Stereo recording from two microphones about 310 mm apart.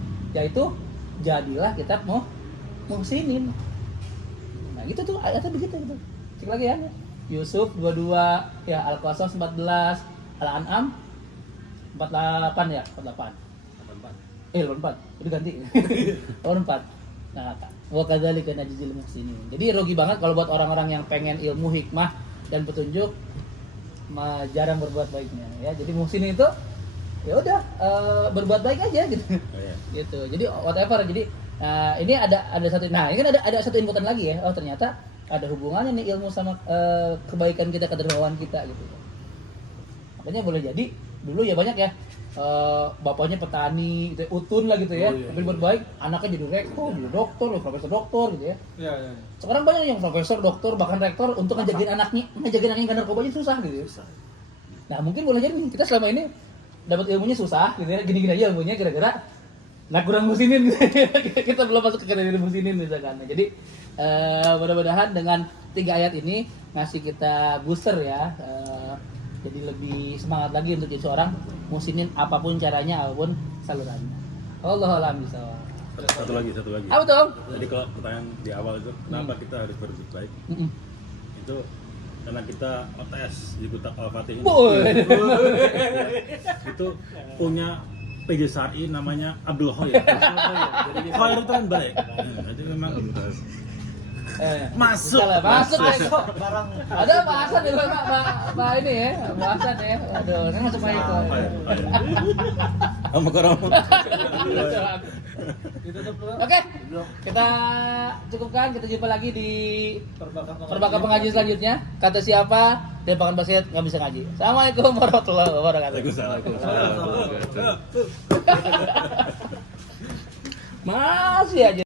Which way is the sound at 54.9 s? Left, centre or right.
Centre.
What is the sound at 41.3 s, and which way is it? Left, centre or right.
Speech, centre.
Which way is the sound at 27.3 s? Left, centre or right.
Centre.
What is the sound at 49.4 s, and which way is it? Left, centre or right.
Speech, centre.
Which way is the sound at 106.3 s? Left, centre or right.
Centre.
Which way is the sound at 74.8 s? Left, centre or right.
Centre.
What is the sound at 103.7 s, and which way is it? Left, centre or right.
A man's voice, centre.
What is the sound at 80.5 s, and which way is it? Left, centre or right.
Speech, centre.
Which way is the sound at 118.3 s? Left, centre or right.
Centre.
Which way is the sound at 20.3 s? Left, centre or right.
Centre.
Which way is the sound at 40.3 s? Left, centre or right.
Centre.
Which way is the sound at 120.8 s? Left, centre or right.
Centre.